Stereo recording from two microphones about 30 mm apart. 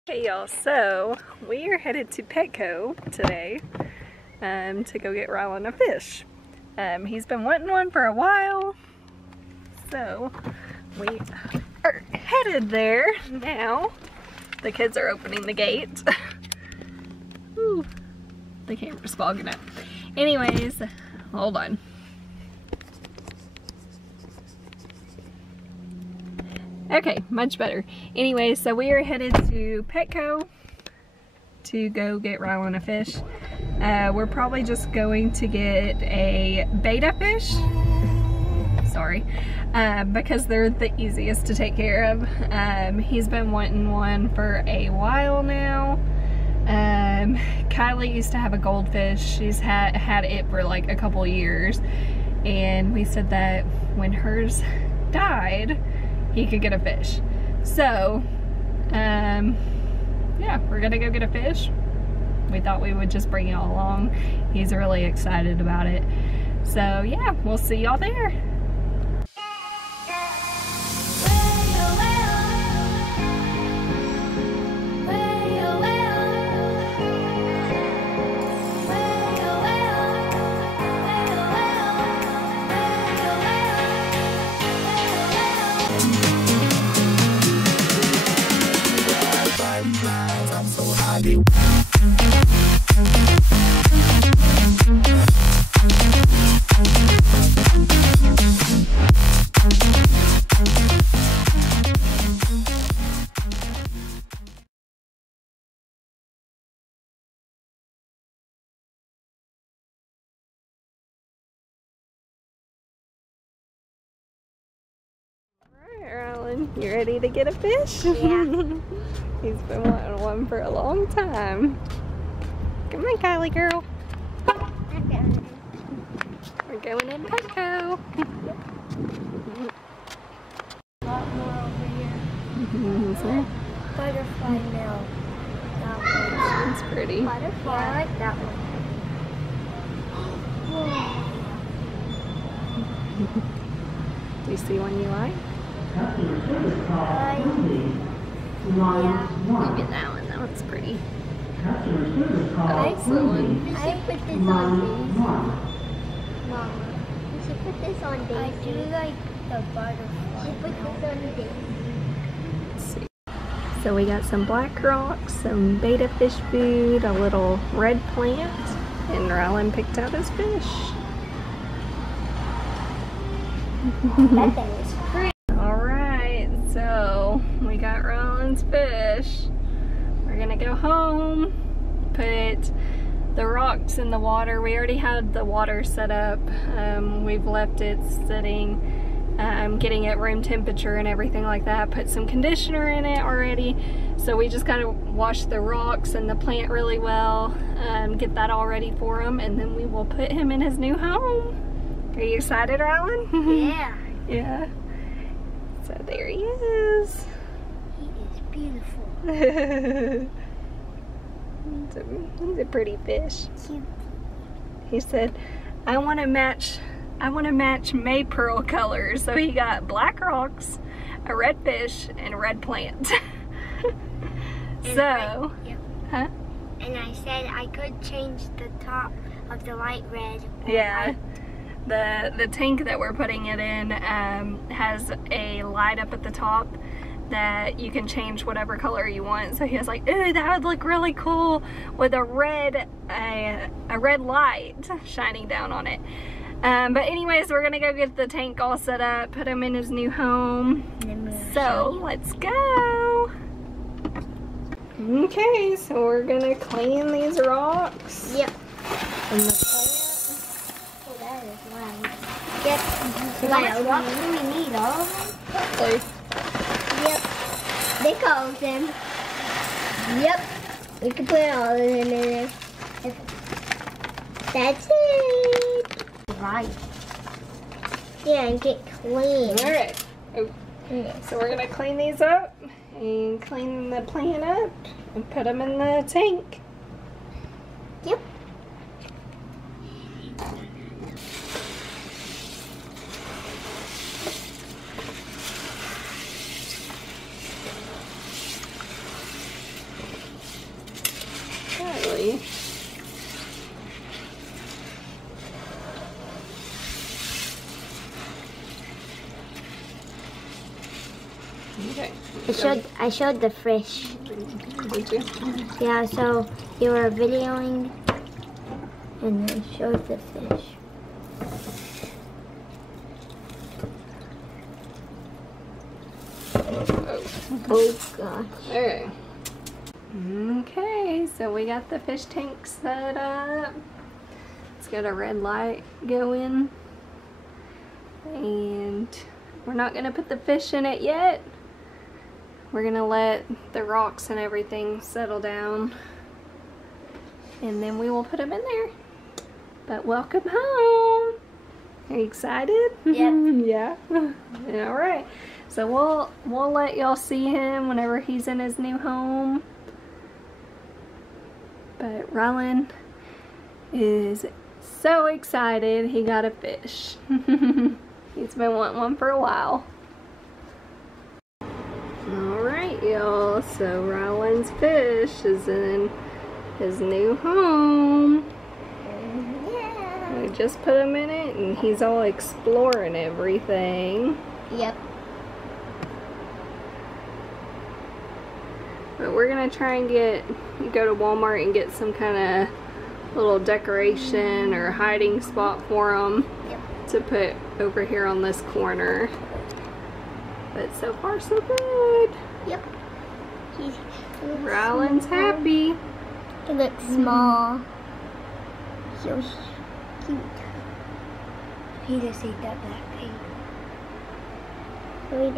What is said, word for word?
Hey y'all, so we are headed to Petco today um, to go get Rylan a fish. Um, he's been wanting one for a while, so we are headed there now. The kids are opening the gate. Ooh, the camera's fogging up. Anyways, hold on. Okay, much better. Anyway, so we are headed to Petco to go get Rylan a fish. Uh, we're probably just going to get a betta fish. Sorry. Uh, because they're the easiest to take care of. Um, he's been wanting one for a while now. Um, Kylie used to have a goldfish. She's had, had it for like a couple years. And we said that when hers died, he could get a fish. So, um, yeah, we're gonna go get a fish. We thought we would just bring y'all along. He's really excited about it. So yeah, we'll see y'all there. I'm so happy. Rylan, you ready to get a fish? Yeah. He's been wanting one for a long time. Come on, Kylie girl. I'm going. We're going in Petco. A lot more over here. Mm-hmm. Butterfly now. That one. It's pretty. Butterfly. Yeah, I like that one. Do you see one you like? Uh, Yeah, look at that one. That one's pretty. That's the one. I put this on Daisy. Mama, you should put this on Daisy. I do like the butterfly. You put this on Daisy. Let's see. So we got some black rocks, some betta fish food, a little red plant, and Rylan picked out his fish. That thing is pretty. So we got Rylan's fish. We're gonna go home, put the rocks in the water. We already had the water set up. Um, we've left it sitting, um, getting it room temperature and everything like that. Put some conditioner in it already. So we just gotta wash the rocks and the plant really well, um, get that all ready for him, and then we will put him in his new home. Are you excited, Rylan? Yeah. Yeah. So there he is. He is beautiful. he's, a, he's a pretty fish. Cute. He said, I want to match, I want to match Maypearl colors. So he got black rocks, a red fish, and a red plant. So, I, yeah. huh? And I said I could change the top of the light red. Yeah. White. The the tank that we're putting it in um, has a light up at the top that you can change whatever color you want. So he was like, ooh, that would look really cool with a red a, a red light shining down on it. Um, but anyways, we're gonna go get the tank all set up, put him in his new home. So let's go. Okay, so we're gonna clean these rocks. Yep. And the plant. Oh, that is loud. Yep. So how much rocks do we need? All of them? Probably. Yep. They call them. Yep. We can put all of them in there. That's it. Right. Yeah, and get clean. Alright. Oh. Yeah. So we're gonna clean these up and clean the plant up and put them in the tank. Yep. Golly. Okay. I showed I showed the fish. Did you? Yeah, so you were videoing and I showed the fish. Oh, oh gosh. Alright. Okay, so we got the fish tank set up. It's got a red light going. And we're not gonna put the fish in it yet. We're gonna let the rocks and everything settle down, and then we will put them in there. But welcome home. Are you excited? Yeah. Yeah. All right. So we'll we'll let y'all see him whenever he's in his new home. But Rylan is so excited he got a fish. He's been wanting one for a while. Alright y'all, so Rylan's fish is in his new home. Yeah. We just put him in it and he's all exploring everything. Yep. But we're gonna try and get, go to Walmart and get some kind of little decoration or hiding spot for him. Yep. To put over here on this corner. But so far so good. Yep. Rylan's happy. He looks small. So cute. He just ate that black pig.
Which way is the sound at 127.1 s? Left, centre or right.
Centre.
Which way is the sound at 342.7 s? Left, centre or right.
Centre.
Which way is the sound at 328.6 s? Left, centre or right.
Centre.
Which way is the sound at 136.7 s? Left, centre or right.
Centre.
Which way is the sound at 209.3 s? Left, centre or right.
Centre.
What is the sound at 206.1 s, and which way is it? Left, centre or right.
Speech, centre.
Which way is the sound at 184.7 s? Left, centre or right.
Centre.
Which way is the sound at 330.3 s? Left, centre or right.
Centre.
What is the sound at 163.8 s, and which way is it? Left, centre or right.
Speech, centre.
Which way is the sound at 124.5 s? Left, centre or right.
Centre.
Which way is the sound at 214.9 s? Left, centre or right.
Centre.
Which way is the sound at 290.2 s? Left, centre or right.
Centre.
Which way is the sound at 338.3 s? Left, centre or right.
Centre.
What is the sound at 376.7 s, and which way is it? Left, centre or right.
Speech, centre.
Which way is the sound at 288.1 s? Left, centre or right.
Centre.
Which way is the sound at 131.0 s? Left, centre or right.
Centre.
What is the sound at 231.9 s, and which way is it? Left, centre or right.
Speech, centre.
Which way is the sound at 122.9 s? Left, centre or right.
Centre.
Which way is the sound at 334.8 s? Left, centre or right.
Centre.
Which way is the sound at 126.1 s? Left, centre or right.
Centre.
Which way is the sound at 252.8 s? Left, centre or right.
Centre.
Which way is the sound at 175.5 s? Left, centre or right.
Centre.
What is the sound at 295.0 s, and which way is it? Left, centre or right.
Water, centre.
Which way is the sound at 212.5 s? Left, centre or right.
Centre.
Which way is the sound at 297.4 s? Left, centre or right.
Centre.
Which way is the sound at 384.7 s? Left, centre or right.
Centre.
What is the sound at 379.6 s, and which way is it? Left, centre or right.
Cat, centre.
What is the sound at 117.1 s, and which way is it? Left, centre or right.
Speech, centre.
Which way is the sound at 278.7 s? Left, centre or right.
Centre.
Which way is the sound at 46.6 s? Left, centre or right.
Centre.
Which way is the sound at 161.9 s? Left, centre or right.
Centre.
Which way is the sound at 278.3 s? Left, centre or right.
Centre.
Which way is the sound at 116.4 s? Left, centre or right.
Centre.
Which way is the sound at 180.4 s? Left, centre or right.
Centre.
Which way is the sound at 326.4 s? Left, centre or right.
Centre.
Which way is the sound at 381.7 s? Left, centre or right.
Centre.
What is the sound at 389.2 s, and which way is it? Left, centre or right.
Speech, centre.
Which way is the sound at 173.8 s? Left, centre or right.
Centre.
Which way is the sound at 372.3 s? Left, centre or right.
Centre.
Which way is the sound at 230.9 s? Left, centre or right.
Centre.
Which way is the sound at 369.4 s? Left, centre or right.
Centre.